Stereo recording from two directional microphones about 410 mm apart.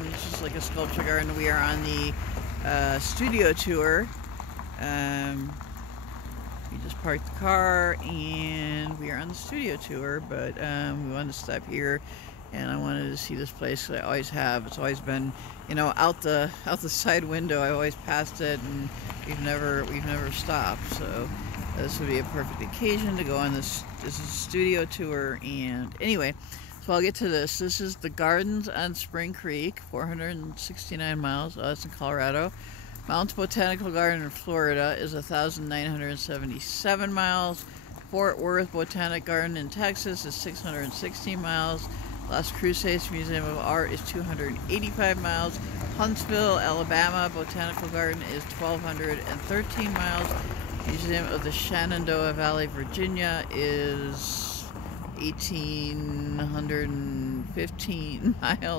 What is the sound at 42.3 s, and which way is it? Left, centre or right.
Speech, centre.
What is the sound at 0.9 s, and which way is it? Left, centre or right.
Speech, centre.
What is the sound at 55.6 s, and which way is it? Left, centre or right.
Speech, centre.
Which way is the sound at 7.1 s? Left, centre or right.
Centre.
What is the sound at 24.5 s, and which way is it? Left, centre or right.
Speech, centre.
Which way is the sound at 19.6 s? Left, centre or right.
Centre.